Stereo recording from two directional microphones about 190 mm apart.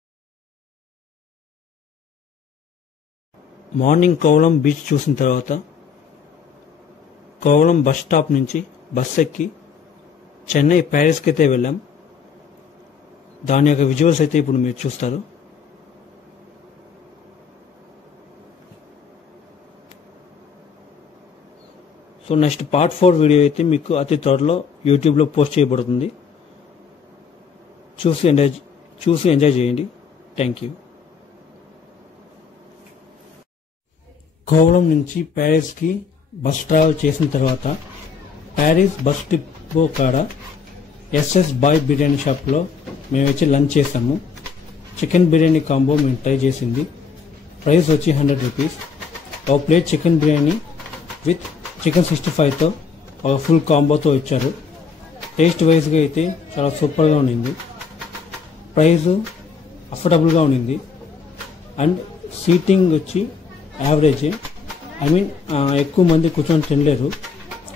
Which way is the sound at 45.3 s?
40° left (ahead or behind).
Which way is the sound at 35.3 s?
50° left (ahead or behind).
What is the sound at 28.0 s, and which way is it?
A man's voice, 30° left (ahead or behind).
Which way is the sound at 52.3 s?
35° left (ahead or behind).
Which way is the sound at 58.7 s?
35° left (ahead or behind).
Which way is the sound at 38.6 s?
45° left (ahead or behind).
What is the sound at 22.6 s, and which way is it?
Speech, 35° left (ahead or behind).